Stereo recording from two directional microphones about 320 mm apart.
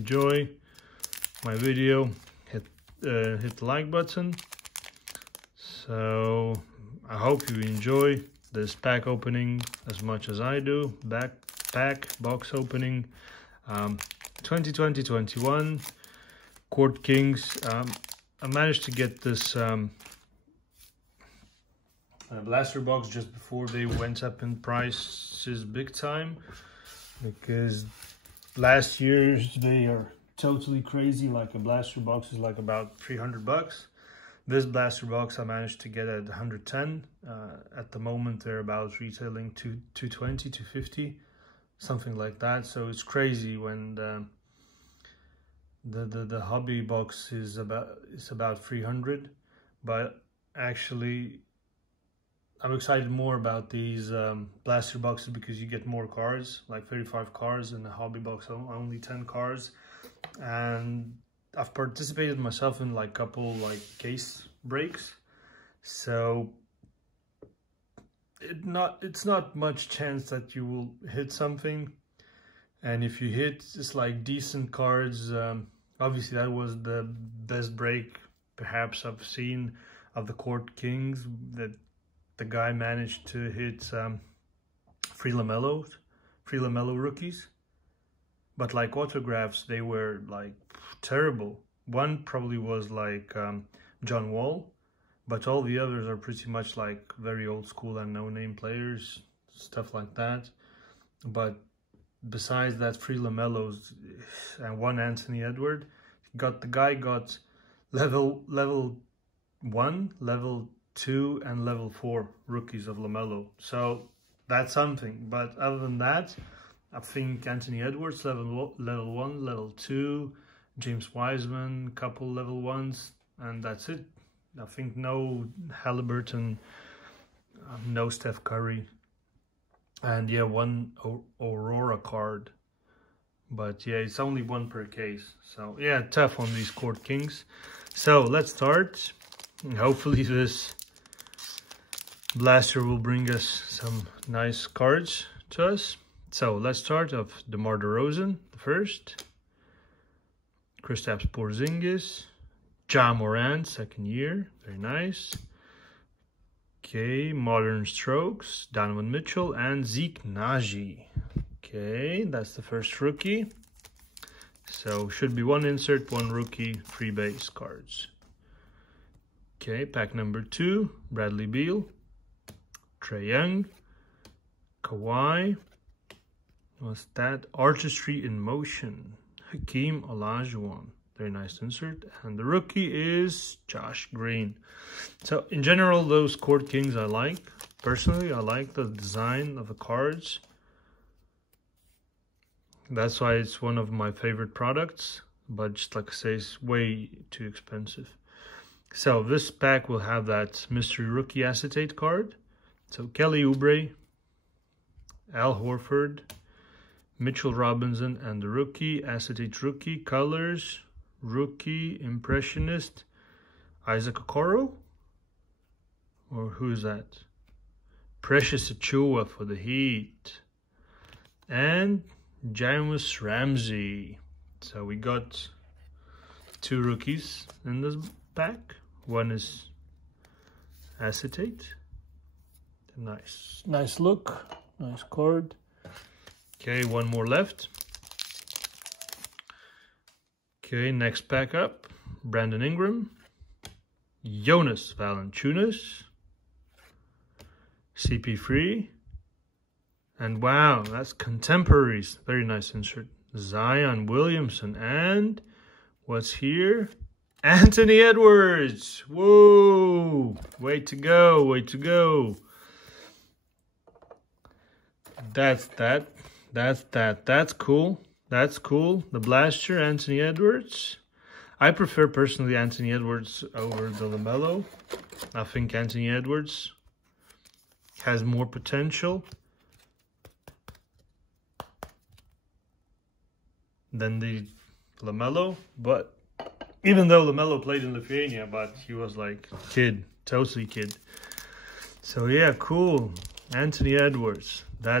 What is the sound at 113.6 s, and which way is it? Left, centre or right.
Speech, centre.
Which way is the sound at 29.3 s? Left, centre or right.
Centre.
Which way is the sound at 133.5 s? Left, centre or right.
Centre.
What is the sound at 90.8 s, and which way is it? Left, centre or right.
Speech, centre.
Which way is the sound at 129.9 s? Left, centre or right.
Centre.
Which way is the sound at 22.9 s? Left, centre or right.
Centre.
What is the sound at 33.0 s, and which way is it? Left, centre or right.
Speech, centre.